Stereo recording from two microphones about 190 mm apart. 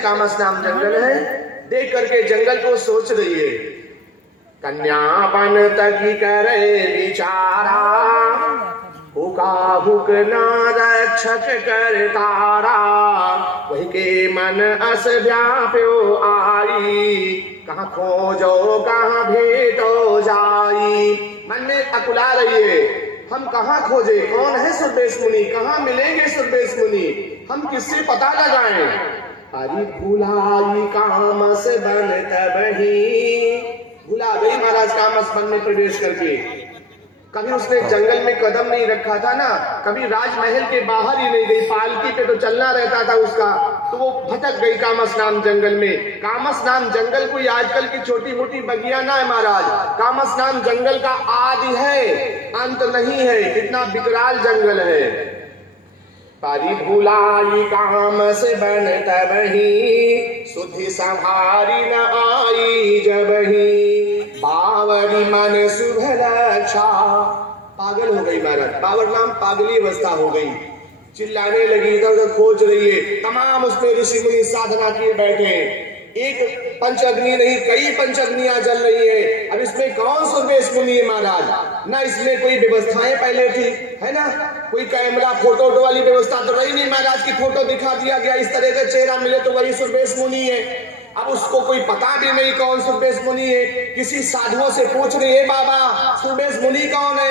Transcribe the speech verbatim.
कामस नाम जंगल है, देख करके जंगल को सोच रही है। कन्या बन तकी करे बिचारा, हुका हुक ना रक्षक कर तारा। वही के मन अस व्याप्यो आई, कहाँ खोजो कहाँ भेटो जाई। मन में अकुला रही है, हम कहाँ खोजे, कौन है सुरदेश मुनि, कहाँ मिलेंगे सुरदेश मुनि, हम किससे पता लगाएं। हरि भुलाई कामस बन तबही, भुला गई महाराज कामस बन में प्रवेश करके। कभी उसने जंगल में कदम नहीं रखा था ना, कभी राजमहल के बाहर ही नहीं गई, पालकी पे तो चलना रहता था उसका, तो वो भटक गई कामस नाम जंगल में। कामस नाम जंगल कोई आजकल की छोटी मोटी बगिया ना है महाराज, कामस नाम जंगल का आदि है, अंत नहीं है, कितना विकराल जंगल है। परि भुलाई कामस बन तबही, सुधि संहारी न आई जबही। बावरी मन शुभ रक्षा, पागल हो गई महाराज, बावर नाम पागली अवस्था हो गई, चिल्लाने लगी, इधर उधर खोज रही है। तमाम उसमें ऋषि मुनि साधना किए बैठे, एक पंचअग्नि नहीं कई पंचअग्नियां जल रही है। अब इसमें कौन सुरदेश मुनि है महाराज, ना इसमें कोई व्यवस्थाएं पहले थी है ना, कोई कैमरा फोटो वाली व्यवस्था तो रही नहीं महाराज की फोटो दिखा दिया गया, इस तरह का चेहरा मिले तो वही सुरदेश मुनि है। अब उसको कोई पता भी नहीं कौन सुरदेश मुनि है, किसी साधुओं से पूछ रही है बाबा सुरदेश मुनि कौन है।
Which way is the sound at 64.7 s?
35° right (ahead or behind).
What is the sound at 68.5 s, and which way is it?
A man's voice, 35° right (ahead or behind).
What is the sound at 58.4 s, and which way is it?
Speech, 25° right (ahead or behind).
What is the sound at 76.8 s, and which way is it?
A man's voice, 35° right (ahead or behind).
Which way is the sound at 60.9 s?
35° right (ahead or behind).